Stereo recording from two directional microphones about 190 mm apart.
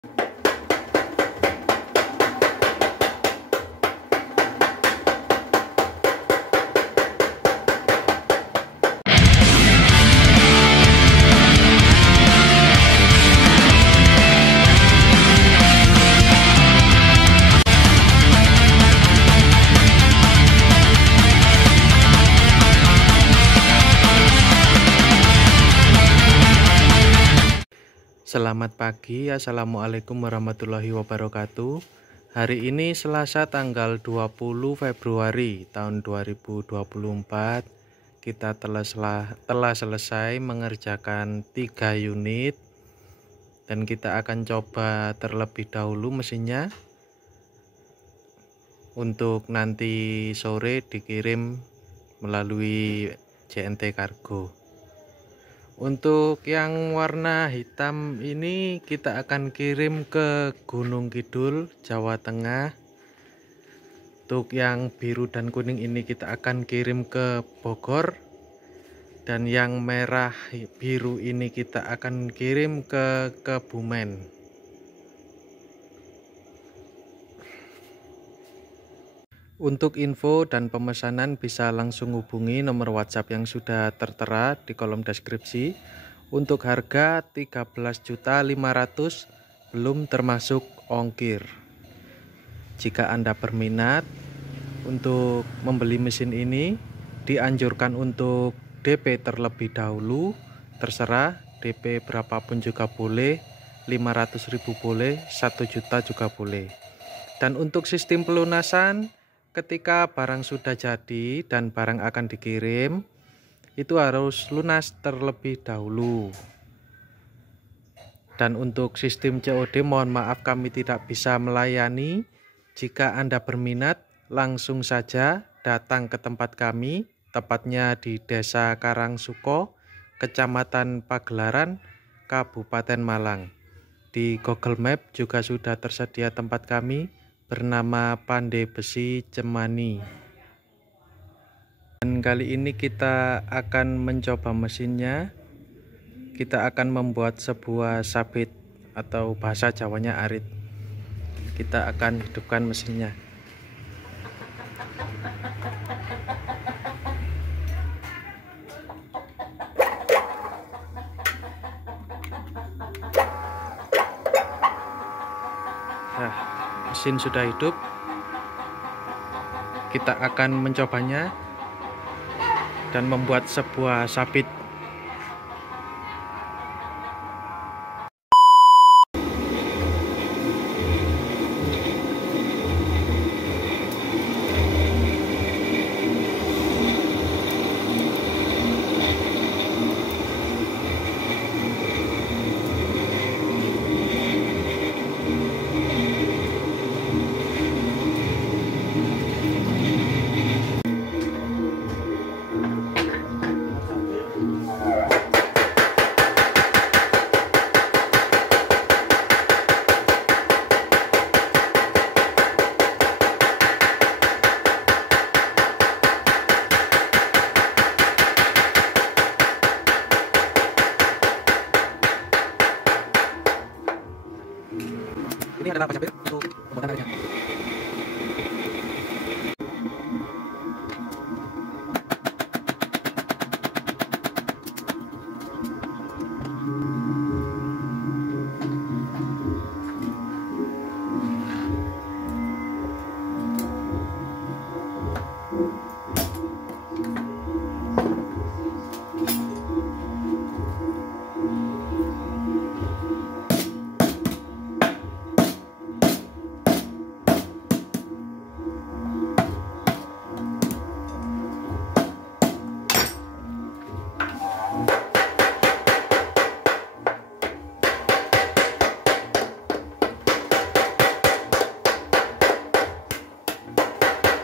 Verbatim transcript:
Selamat pagi, assalamualaikum warahmatullahi wabarakatuh. Hari ini Selasa tanggal dua puluh Februari tahun dua ribu dua puluh empat. Kita telah, telah selesai mengerjakan tiga unit dan kita akan coba terlebih dahulu mesinnya untuk nanti sore dikirim melalui J N T Cargo. Untuk yang warna hitam ini kita akan kirim ke Gunung Kidul, Jawa Tengah. Untuk yang biru dan kuning ini kita akan kirim ke Bogor. Dan yang merah biru ini kita akan kirim ke Kebumen. Untuk info dan pemesanan bisa langsung hubungi nomor WhatsApp yang sudah tertera di kolom deskripsi. Untuk harga tiga belas juta lima ratus ribu belum termasuk ongkir. Jika Anda berminat untuk membeli mesin ini, dianjurkan untuk D P terlebih dahulu. Terserah, D P berapapun juga boleh, lima ratus ribu boleh, satu juta juga boleh. Dan untuk sistem pelunasan, ketika barang sudah jadi dan barang akan dikirim, itu harus lunas terlebih dahulu. Dan untuk sistem C O D, mohon maaf kami tidak bisa melayani. Jika Anda berminat, langsung saja datang ke tempat kami, tepatnya di Desa Karangsuko, Kecamatan Pagelaran, Kabupaten Malang. Di Google Map juga sudah tersedia tempat kami, bernama Pandai Besi Cemani. Dan kali ini kita akan mencoba mesinnya. Kita akan membuat sebuah sabit atau bahasa Jawanya arit. Kita akan hidupkan mesinnya. Nah, mesin sudah hidup. Kita akan mencobanya dan membuat sebuah sabit. Ini adalah pencapir untuk pembuatan airnya.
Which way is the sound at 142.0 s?
5° right (ahead or behind).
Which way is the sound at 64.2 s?
5° left (ahead or behind).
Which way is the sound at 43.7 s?
5° right (ahead or behind).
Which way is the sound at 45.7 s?
5° right (ahead or behind).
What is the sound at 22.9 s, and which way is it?
Music, centre (ahead or behind).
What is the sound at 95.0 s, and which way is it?
Speech, 15° right (ahead or behind).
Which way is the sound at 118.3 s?
10° right (ahead or behind).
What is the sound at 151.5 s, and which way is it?
Speech, centre (ahead or behind).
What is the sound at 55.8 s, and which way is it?
Speech, centre (ahead or behind).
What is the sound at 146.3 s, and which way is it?
A man's voice, 5° right (ahead or behind).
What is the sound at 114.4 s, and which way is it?
Speech, 10° right (ahead or behind).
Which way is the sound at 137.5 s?
10° right (ahead or behind).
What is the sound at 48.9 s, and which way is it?
Speech, 5° right (ahead or behind).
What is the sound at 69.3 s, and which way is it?
A man's voice, 5° left (ahead or behind).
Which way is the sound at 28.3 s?
5° right (ahead or behind).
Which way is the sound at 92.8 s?
15° right (ahead or behind).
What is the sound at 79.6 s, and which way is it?
Speech, 15° right (ahead or behind).